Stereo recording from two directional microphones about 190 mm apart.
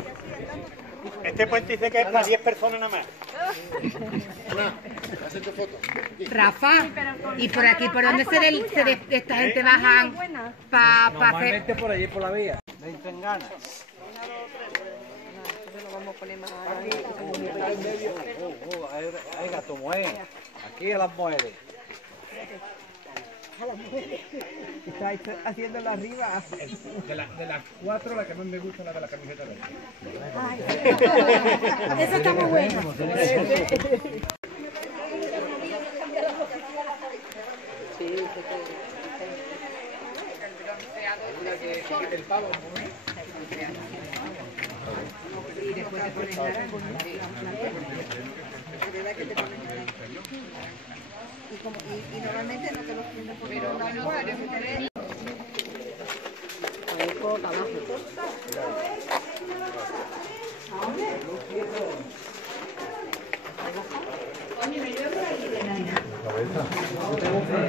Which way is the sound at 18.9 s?
20° left (ahead or behind).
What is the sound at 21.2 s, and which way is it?
Speech, 20° left (ahead or behind).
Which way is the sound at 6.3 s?
55° left (ahead or behind).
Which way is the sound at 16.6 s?
35° left (ahead or behind).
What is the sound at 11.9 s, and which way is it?
Speech, 15° right (ahead or behind).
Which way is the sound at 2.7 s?
40° right (ahead or behind).